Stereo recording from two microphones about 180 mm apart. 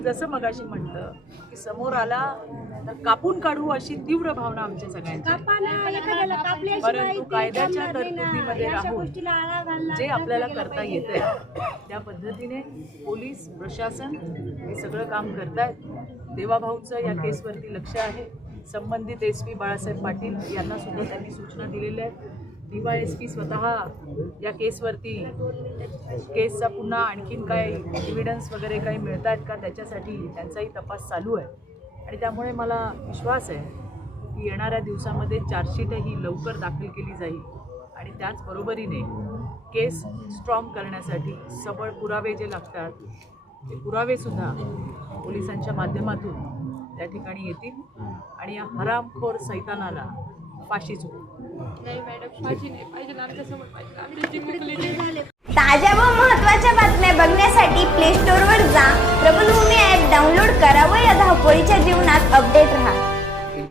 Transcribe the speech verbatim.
जसं मगाशी म्हटलं की समोर आला तर कापून काढू अशी तीव्र भावना आमच्या सगळ्यांची, परंतु कायद्याच्या तरतुदीमध्ये राहून जे आपल्याला करता येतंय त्या पद्धतीने पोलीस प्रशासन हे सगळं काम करतायत. देवाभाऊंचं या केसवरती लक्ष आहे. संबंधित एस पी बाळासाहेब पाटील यांना सुद्धा त्यांनी सूचना दिलेल्या आहेत. दिवा एस पी स्वतः या केसवरती केसचा पुन्हा आणखीन काय एव्हिडन्स वगैरे काही मिळत आहेत का त्याच्यासाठी त्यांचाही तपास चालू आहे. आणि त्यामुळे मला विश्वास आहे की येणाऱ्या दिवसामध्ये चार्जशीटही लवकर दाखल केली जाईल आणि त्याचबरोबरीने केस स्ट्रॉंग करण्यासाठी सबळ पुरावे जे लागतात ते पुरावेसुद्धा पोलिसांच्या माध्यमातून त्या ठिकाणी येतील आणि या हरामखोर सैतानाला फाशीच होईल. ताज्या व महत्त्वाच्या बातम्या बघण्यासाठी प्ले स्टोअर वर जा, प्रबलभूमी ॲप डाउनलोड करा व या धावपळीच्या जीवनात अपडेट राहा.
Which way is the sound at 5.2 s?
45° right (ahead or behind).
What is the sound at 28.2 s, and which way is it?
Speech, 5° right (ahead or behind).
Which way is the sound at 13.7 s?
Centre (ahead or behind).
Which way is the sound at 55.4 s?
Centre (ahead or behind).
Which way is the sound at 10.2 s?
Centre (ahead or behind).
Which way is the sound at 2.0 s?
Centre (ahead or behind).